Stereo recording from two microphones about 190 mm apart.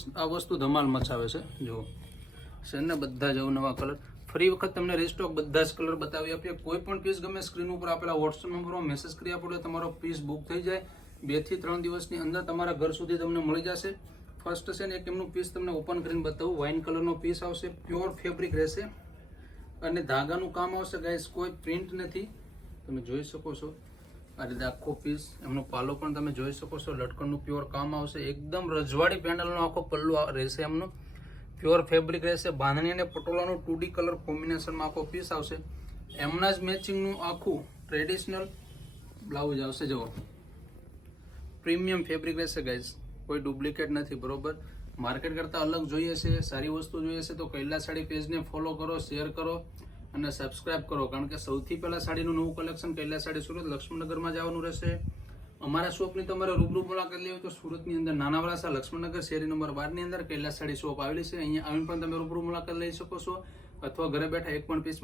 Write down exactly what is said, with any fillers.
આ વસ્તુ ધમાલ મચાવે છે જો છે ને બધા જ નવા કલર ફરી વખત તમને રીસ્ટોક બધા જ કલર બતાવી આપીએ કોઈ પણ પીસ ગમે સ્ક્રીન ઉપર આપેલા વોટ્સએપ નંબરમાં મેસેજ કરી આપો એટલે તમારો પીસ બુક થઈ જાય બે થી ત્રણ દિવસની અંદર તમારા ઘર સુધી તમને મળી જશે ફર્સ્ટ છે ને એક એમનું પીસ તમને ઓપન કરીને બતાવું વાઇન કલરનો પીસ આવશે પ્યોર ફેબ્રિક રહેશે અને ધાગાનું કામ આવશે ગાઈસ કોઈ પ્રિન્ટ નથી તમે જોઈ શકો છો આ રીતે આખો પીસ એમનો પાલો પણ તમે જોઈ શકો છો લટકણનું પ્યોર કામ આવશે એકદમ રજવાડી પેનલનો આખો પલ્લુ રહેશે એમનો પ્યોર ફેબ્રિક રહેશે બાંધણી અને પટોલાનું ટુ ડી કલર કોમ્બિનેશનમાં આખો પીસ આવશે એમના જ મેચિંગનું આખું ટ્રેડિશનલ બ્લાઉઝ આવશે જુઓ પ્રીમિયમ ફેબ્રિક રહેશે ગાઈઝ કોઈ ડુપ્લિકેટ નથી બરોબર માર્કેટ કરતાં અલગ જોઈએ છે સારી વસ્તુ જોઈએ છે તો કૈલાસ સાડી પેજને ફોલો કરો શેર કરો અને સબસ્ક્રાઇબ કરો કારણ કે સૌથી પહેલાં સાડીનું નવું કલેક્શન કૈલાસ સાડી સુરત લક્ષ્મણનગરમાં જવાનું રહેશે અમારા શોપની તમારે રૂબરૂ મુલાકાત લેવી હોય તો સુરતની અંદર નાના વરાસા લક્ષ્મણનગર શેરી નંબર બારની અંદર કૈલાસ સાડી શોપ આવેલી છે અહીંયા આવીને પણ તમે રૂબરૂ મુલાકાત લઈ શકો છો અથવા ઘરે બેઠા એક પણ પીસ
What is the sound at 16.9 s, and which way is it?
Speech, 20° left (ahead or behind).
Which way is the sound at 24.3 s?
Centre (ahead or behind).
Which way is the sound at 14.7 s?
Centre (ahead or behind).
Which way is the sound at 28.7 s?
10° left (ahead or behind).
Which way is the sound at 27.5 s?
5° right (ahead or behind).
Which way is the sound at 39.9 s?
Centre (ahead or behind).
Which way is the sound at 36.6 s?
15° left (ahead or behind).